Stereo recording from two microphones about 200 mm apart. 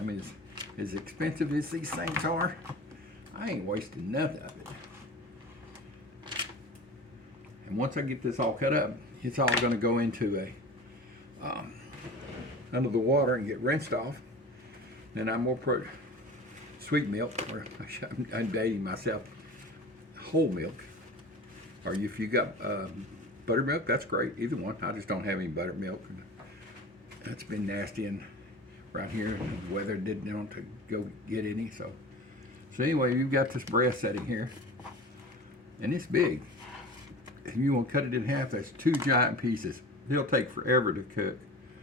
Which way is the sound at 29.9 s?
45° right (ahead or behind).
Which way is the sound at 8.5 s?
45° right (ahead or behind).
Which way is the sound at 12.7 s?
55° right (ahead or behind).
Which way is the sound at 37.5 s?
45° right (ahead or behind).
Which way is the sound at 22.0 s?
50° right (ahead or behind).